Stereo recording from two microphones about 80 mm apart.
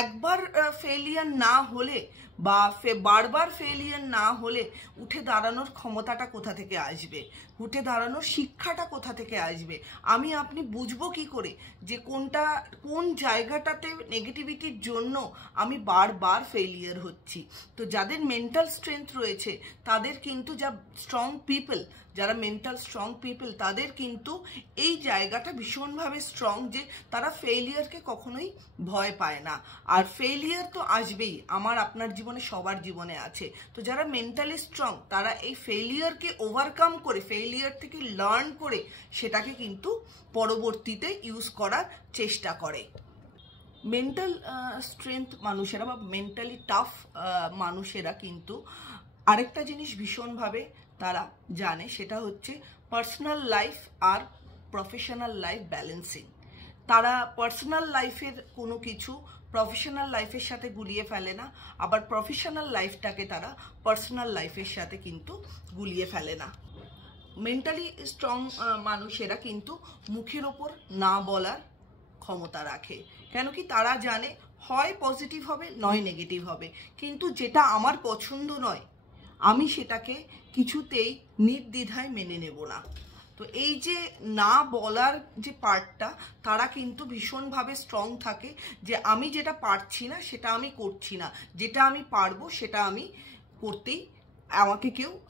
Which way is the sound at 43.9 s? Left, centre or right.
Right.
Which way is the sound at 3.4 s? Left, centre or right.
Right.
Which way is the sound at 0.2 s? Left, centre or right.
Right.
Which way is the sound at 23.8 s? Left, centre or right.
Right.